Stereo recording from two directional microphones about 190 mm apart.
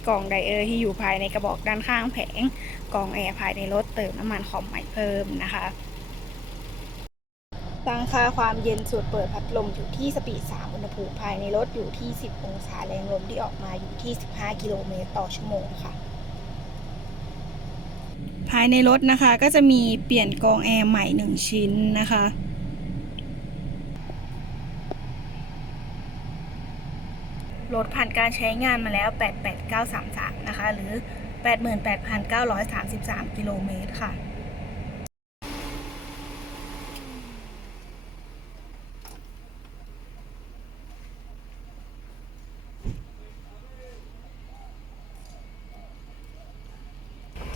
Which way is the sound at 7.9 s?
5° right (ahead or behind).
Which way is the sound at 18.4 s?
55° right (ahead or behind).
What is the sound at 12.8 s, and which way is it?
Speech, 5° right (ahead or behind).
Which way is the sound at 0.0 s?
Centre (ahead or behind).